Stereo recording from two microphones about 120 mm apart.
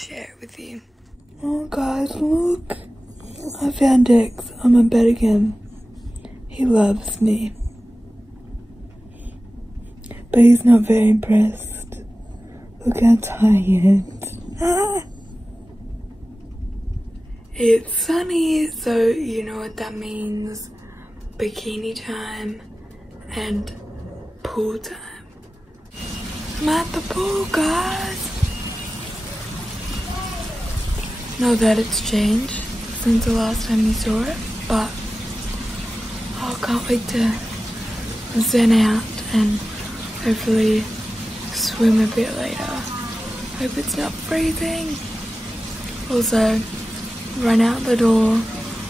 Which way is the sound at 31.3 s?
Centre (ahead or behind).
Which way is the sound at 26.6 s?
Centre (ahead or behind).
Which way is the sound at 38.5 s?
Centre (ahead or behind).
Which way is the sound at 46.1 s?
5° left (ahead or behind).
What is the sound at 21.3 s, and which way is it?
Speech, centre (ahead or behind).